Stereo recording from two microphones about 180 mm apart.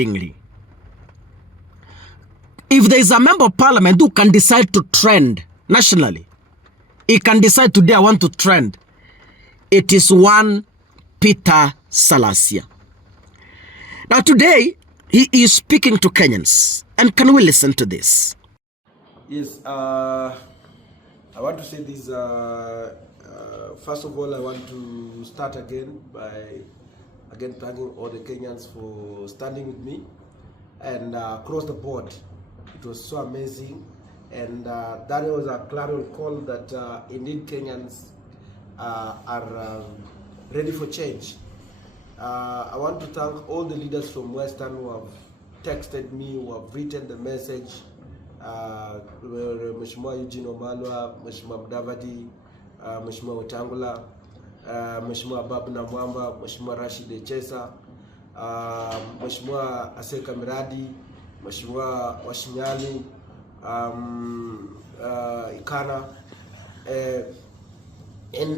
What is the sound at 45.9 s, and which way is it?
A man's voice, 20° left (ahead or behind).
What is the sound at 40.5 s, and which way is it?
A man's voice, 20° left (ahead or behind).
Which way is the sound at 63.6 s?
20° left (ahead or behind).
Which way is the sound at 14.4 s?
45° right (ahead or behind).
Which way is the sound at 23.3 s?
25° left (ahead or behind).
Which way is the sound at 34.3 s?
20° left (ahead or behind).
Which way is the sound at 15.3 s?
35° right (ahead or behind).